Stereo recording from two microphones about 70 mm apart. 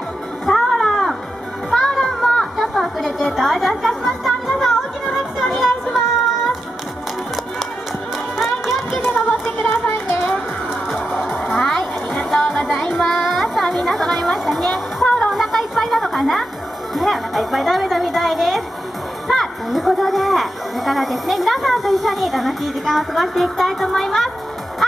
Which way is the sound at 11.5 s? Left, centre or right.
Centre.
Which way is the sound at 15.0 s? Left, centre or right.
Centre.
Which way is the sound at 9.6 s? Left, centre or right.
Left.